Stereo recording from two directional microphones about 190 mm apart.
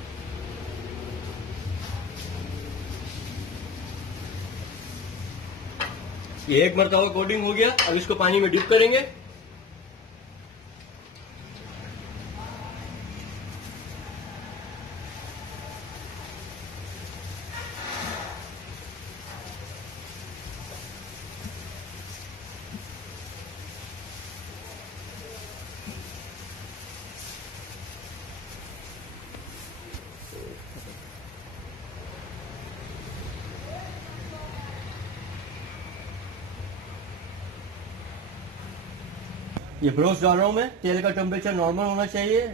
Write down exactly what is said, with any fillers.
ये एक मरतबा कोटिंग हो गया। अब इसको पानी में डिप करेंगे। ये ब्रोस्ट डाल रहा हूं मैं। तेल का टेम्परेचर नॉर्मल होना चाहिए।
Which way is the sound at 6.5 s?
55° left (ahead or behind).